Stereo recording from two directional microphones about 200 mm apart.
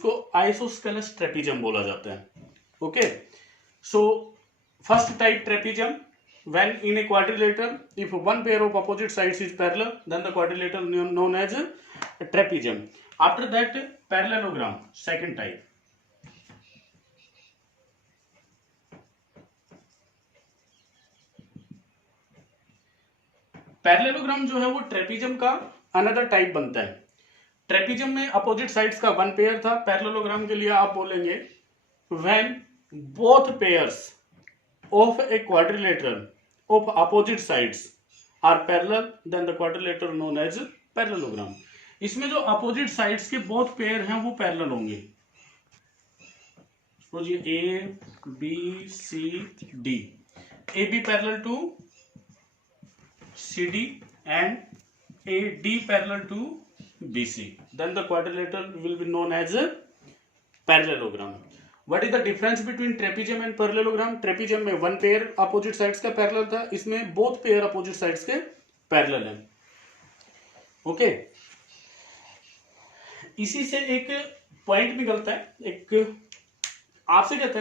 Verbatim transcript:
को isosceles trapezium बोला जाता है। Okay, so first type trapezium, when in a quadrilateral if one pair of opposite sides is parallel then the quadrilateral known as a trapezium. After that parallelogram, second type. Parallelogram जो है वो trapezium का another type बनता है। Trapezium में opposite sides का one pair था, parallelogram के लिए आप बोलेंगे when both pairs of a quadrilateral of opposite sides are parallel then the quadrilateral known as parallelogram. इसमें जो अपोजिट साइड्स के बोथ पेयर हैं वो पैरेलल होंगे। सोचिए A B C D, A B parallel to C D and A D parallel to B C, then the quadrilateral will be known as a parallelogram. What is the difference between trapezium and parallelogram? Trapezium में one pair opposite sides का parallel था, इसमें both pair opposite sides के parallel हैं। Okay, इसी से एक point निकलता है, एक आपसे कहता है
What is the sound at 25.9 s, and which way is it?
Speech, 15° right (ahead or behind).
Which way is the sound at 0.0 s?
15° right (ahead or behind).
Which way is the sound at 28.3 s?
15° right (ahead or behind).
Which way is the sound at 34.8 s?
10° right (ahead or behind).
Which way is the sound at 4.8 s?
15° right (ahead or behind).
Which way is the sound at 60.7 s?
10° right (ahead or behind).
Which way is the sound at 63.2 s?
20° right (ahead or behind).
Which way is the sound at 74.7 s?
10° right (ahead or behind).